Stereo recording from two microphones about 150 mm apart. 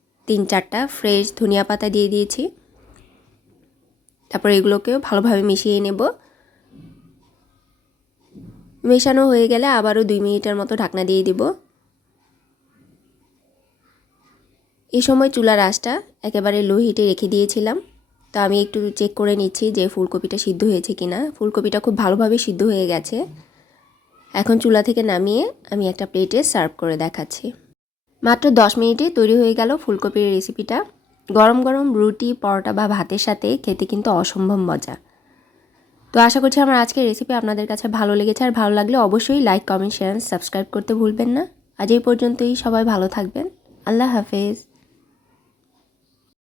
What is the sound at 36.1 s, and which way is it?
A woman's voice, 20° left (ahead or behind).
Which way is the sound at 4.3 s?
15° left (ahead or behind).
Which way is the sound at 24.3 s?
20° left (ahead or behind).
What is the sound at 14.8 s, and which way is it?
Speech, 15° left (ahead or behind).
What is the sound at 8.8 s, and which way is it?
Speech, 20° left (ahead or behind).